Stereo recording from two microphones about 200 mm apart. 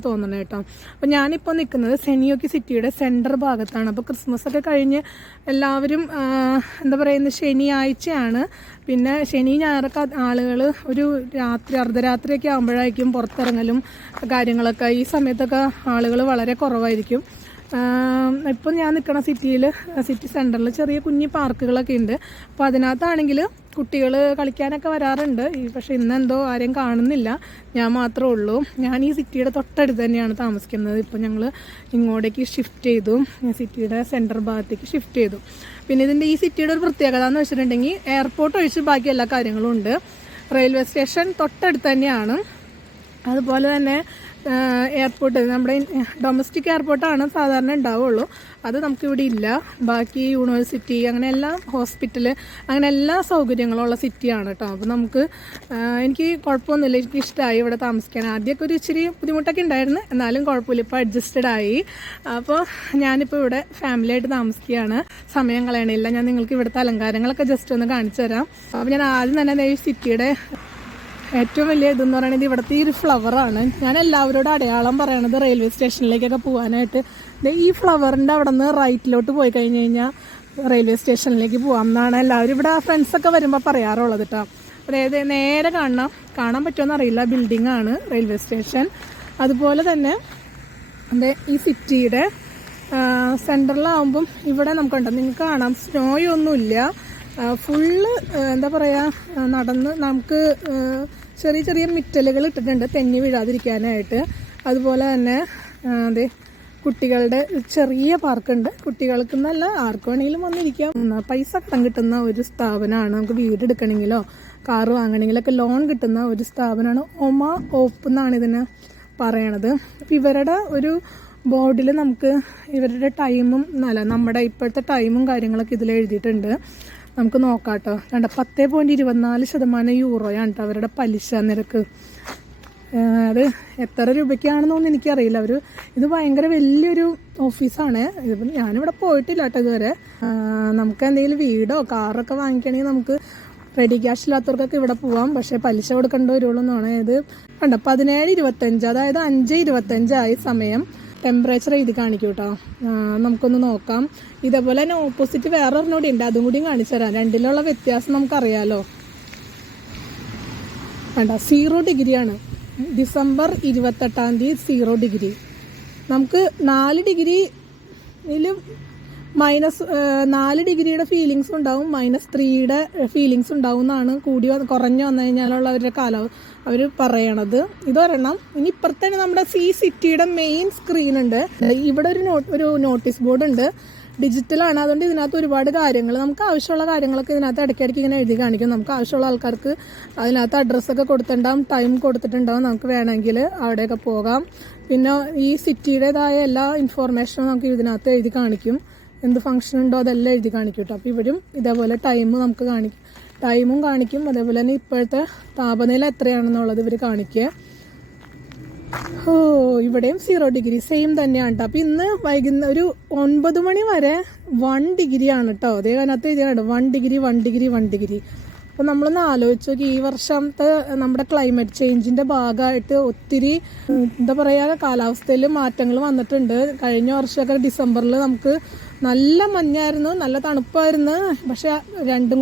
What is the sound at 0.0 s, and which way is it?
Speech, 5° right (ahead or behind).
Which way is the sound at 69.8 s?
Centre (ahead or behind).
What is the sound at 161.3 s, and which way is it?
A woman's voice, 25° right (ahead or behind).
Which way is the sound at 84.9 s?
Centre (ahead or behind).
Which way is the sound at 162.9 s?
20° right (ahead or behind).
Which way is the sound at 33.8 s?
15° right (ahead or behind).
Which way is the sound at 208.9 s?
15° left (ahead or behind).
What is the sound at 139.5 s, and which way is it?
A woman's voice, 20° right (ahead or behind).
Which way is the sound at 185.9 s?
20° right (ahead or behind).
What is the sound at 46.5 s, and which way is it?
Speech, 5° right (ahead or behind).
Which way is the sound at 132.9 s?
5° right (ahead or behind).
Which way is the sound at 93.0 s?
15° right (ahead or behind).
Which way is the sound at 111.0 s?
15° right (ahead or behind).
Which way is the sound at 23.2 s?
Centre (ahead or behind).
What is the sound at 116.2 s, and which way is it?
Speech, 15° right (ahead or behind).